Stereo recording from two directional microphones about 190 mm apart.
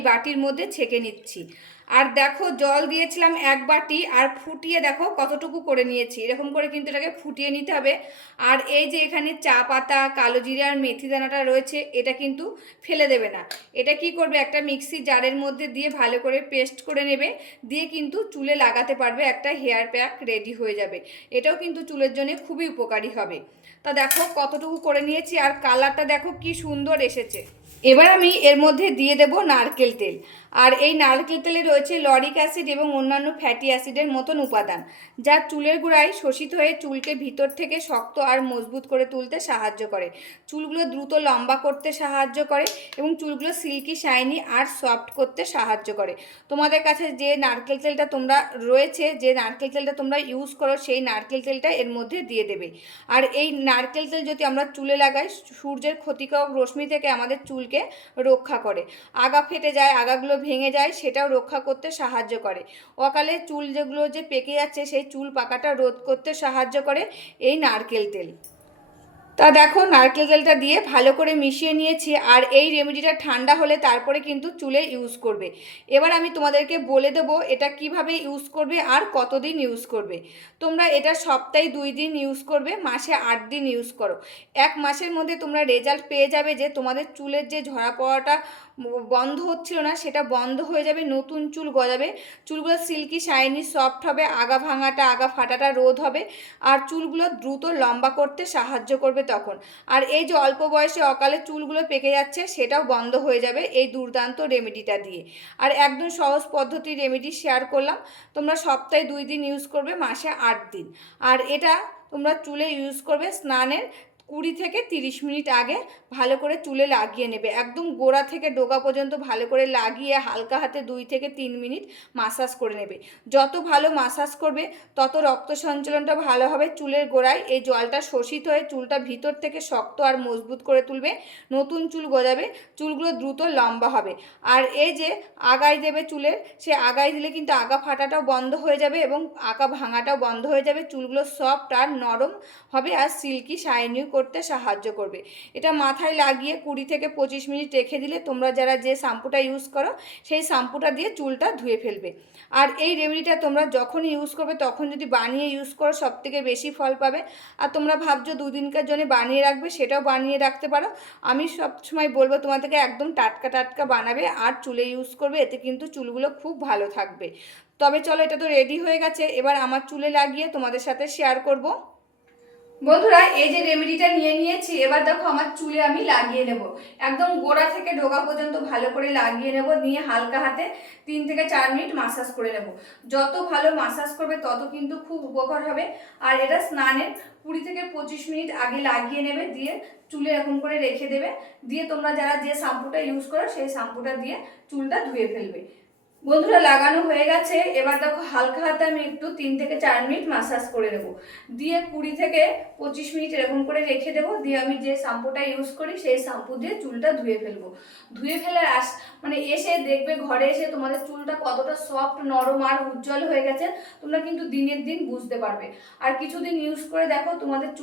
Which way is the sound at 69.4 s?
35° right (ahead or behind).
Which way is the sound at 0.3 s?
45° right (ahead or behind).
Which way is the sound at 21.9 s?
40° right (ahead or behind).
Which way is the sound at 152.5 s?
35° right (ahead or behind).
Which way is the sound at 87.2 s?
35° right (ahead or behind).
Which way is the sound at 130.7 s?
35° right (ahead or behind).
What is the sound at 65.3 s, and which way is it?
A woman's voice, 35° right (ahead or behind).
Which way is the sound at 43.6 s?
40° right (ahead or behind).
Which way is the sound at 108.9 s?
35° right (ahead or behind).